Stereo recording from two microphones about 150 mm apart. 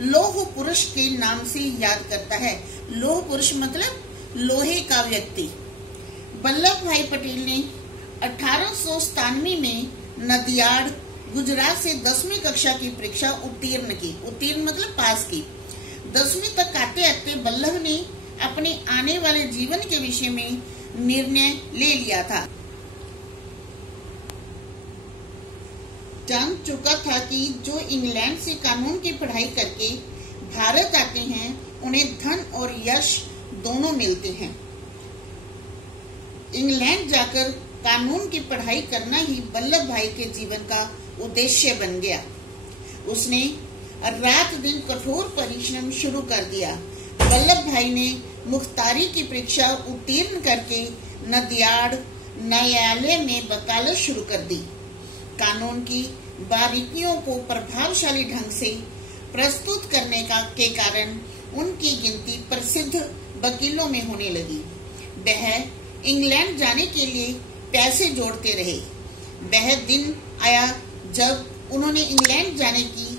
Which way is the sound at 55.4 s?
65° left (ahead or behind).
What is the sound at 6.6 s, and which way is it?
A woman's voice, 60° left (ahead or behind).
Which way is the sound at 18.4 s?
60° left (ahead or behind).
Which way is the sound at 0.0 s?
60° left (ahead or behind).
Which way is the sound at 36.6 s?
65° left (ahead or behind).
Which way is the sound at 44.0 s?
65° left (ahead or behind).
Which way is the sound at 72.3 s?
70° left (ahead or behind).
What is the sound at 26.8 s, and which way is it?
A woman's voice, 65° left (ahead or behind).